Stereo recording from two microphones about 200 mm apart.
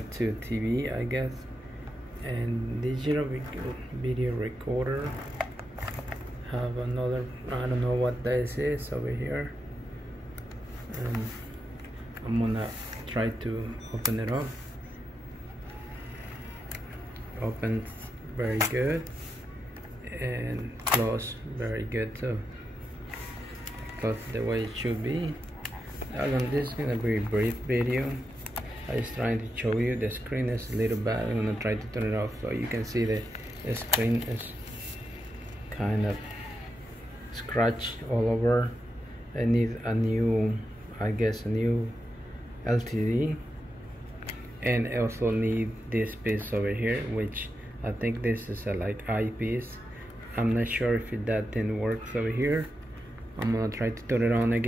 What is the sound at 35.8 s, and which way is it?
Speech, centre (ahead or behind).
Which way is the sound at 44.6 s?
15° right (ahead or behind).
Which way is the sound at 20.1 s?
10° right (ahead or behind).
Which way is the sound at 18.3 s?
10° right (ahead or behind).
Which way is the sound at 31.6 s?
15° right (ahead or behind).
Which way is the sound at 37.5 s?
Centre (ahead or behind).